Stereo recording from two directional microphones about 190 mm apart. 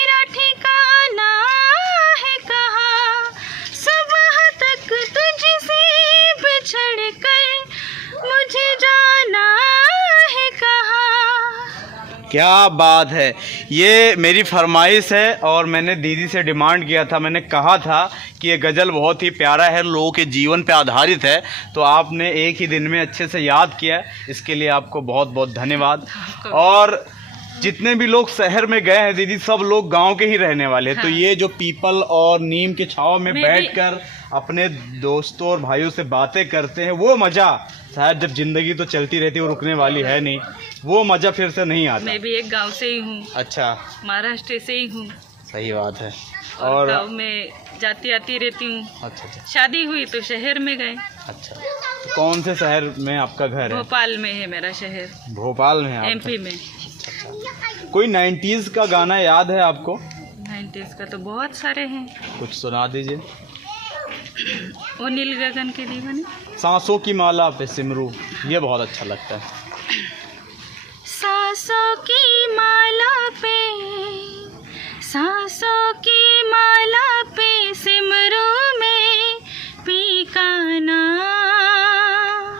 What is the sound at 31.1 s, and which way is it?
A man's voice, 30° right (ahead or behind).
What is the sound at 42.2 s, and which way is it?
Speech, centre (ahead or behind).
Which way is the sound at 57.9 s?
25° right (ahead or behind).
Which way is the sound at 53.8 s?
Centre (ahead or behind).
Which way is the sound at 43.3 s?
30° right (ahead or behind).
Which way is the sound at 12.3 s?
25° right (ahead or behind).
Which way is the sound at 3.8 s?
Centre (ahead or behind).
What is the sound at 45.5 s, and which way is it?
A man's voice, 30° right (ahead or behind).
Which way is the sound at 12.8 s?
10° right (ahead or behind).